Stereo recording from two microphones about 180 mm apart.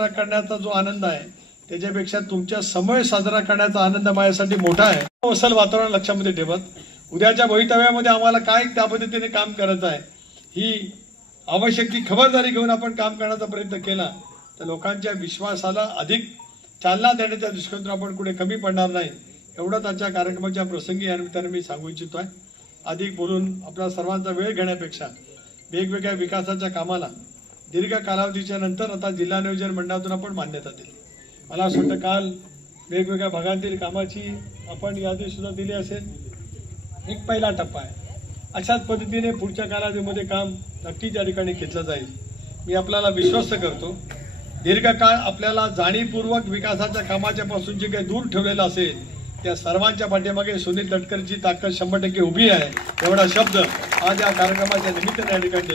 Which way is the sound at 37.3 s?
20° right (ahead or behind).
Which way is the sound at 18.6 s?
25° right (ahead or behind).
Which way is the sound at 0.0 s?
25° right (ahead or behind).